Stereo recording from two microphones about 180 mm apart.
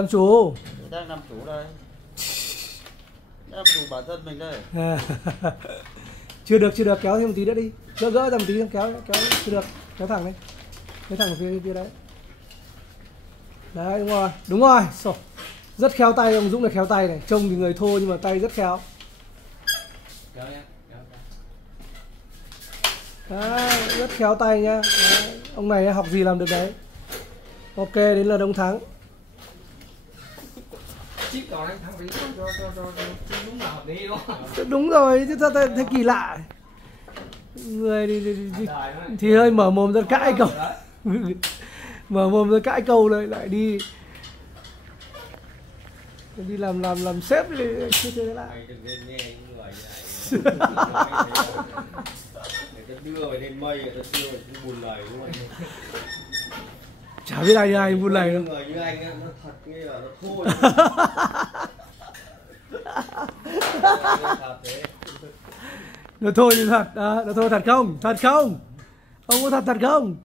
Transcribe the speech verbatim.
Làm chủ. Đang làm chủ đây. Làm chủ bản thân mình đây. À. Chưa được, chưa được, kéo thêm một tí nữa đi. Gỡ gỡ ra một tí, kéo kéo chưa được, kéo thẳng đi. Kéo thẳng phía kia đấy. Đấy, đúng rồi. Đúng rồi. Sổ. Rất khéo tay, ông Dũng này khéo tay này. Trông thì người thô nhưng mà tay rất khéo. Kéo nhá. Đấy, rất khéo tay nhá. Đấy. Ông này học gì làm được đấy. Ok, đến là ông Thắng. Đúng rồi, chứ sao thấy kỳ lạ. Người thì, thì, thì, thì hơi mở mồm ra cãi câu. Mở mồm ra cãi câu lại lại đi đi làm làm làm sếp thì chưa thế lại. Đưa về lên mây rồi đưa về buồn lầy đúng không? Chả biết ai như ai buồn lầy đâu. Người như anh ấy, nó thật như là nó thô. Nó thô như thật, à, nó thô thật không? Thật không? Ông có thật thật không?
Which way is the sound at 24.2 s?
30° left (ahead or behind).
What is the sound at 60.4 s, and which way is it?
Speech, centre (ahead or behind).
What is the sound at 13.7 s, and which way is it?
Speech, 35° left (ahead or behind).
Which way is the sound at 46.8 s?
Centre (ahead or behind).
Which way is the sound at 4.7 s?
30° left (ahead or behind).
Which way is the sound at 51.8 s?
10° right (ahead or behind).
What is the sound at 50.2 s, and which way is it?
Speech, centre (ahead or behind).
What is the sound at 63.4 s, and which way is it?
Speech, 20° right (ahead or behind).